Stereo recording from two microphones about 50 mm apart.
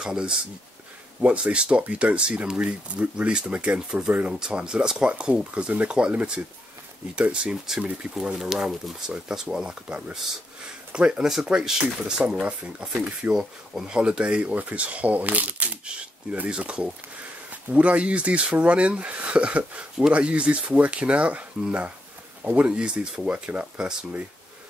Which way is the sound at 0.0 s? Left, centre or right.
Centre.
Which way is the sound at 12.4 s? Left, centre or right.
Right.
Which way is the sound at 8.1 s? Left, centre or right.
Centre.